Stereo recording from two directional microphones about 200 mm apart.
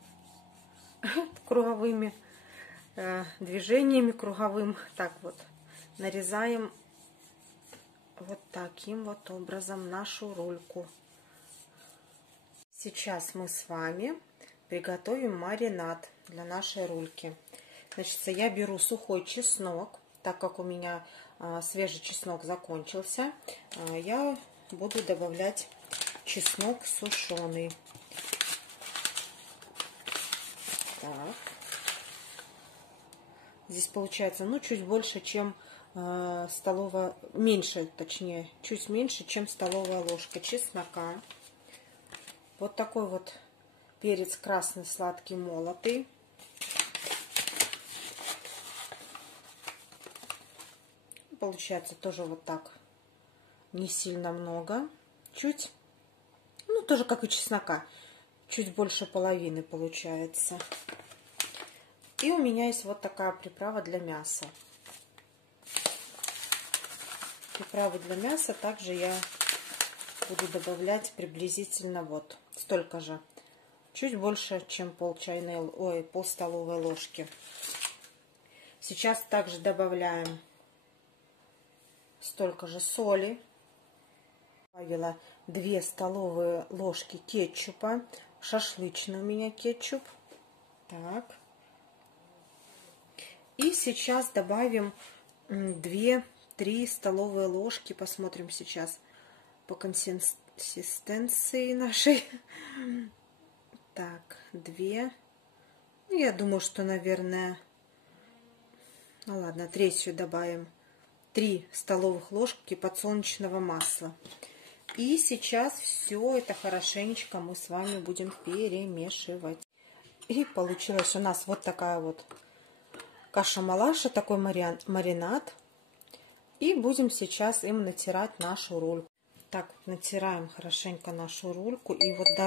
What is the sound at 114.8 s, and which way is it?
Speech, 45° left (ahead or behind).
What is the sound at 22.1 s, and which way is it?
Speech, 25° left (ahead or behind).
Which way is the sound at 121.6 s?
30° left (ahead or behind).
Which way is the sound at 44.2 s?
25° left (ahead or behind).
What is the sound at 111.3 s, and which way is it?
Speech, 55° left (ahead or behind).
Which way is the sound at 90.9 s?
40° left (ahead or behind).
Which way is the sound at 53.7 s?
25° left (ahead or behind).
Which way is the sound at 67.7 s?
35° left (ahead or behind).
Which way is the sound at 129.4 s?
40° left (ahead or behind).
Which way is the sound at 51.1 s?
40° left (ahead or behind).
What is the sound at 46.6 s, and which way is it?
Scissors, 35° left (ahead or behind).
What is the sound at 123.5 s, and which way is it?
Speech, 25° left (ahead or behind).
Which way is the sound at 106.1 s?
55° left (ahead or behind).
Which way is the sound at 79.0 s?
50° left (ahead or behind).